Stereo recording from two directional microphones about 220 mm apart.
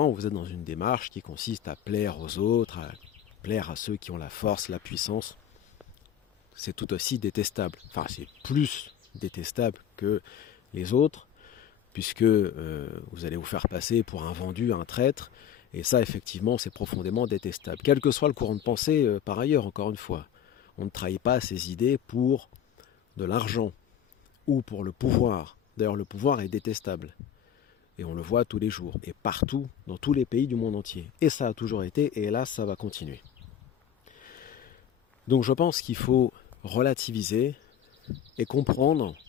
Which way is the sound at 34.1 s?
40° left (ahead or behind).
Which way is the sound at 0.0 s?
40° left (ahead or behind).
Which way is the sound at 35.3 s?
40° left (ahead or behind).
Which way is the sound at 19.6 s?
40° left (ahead or behind).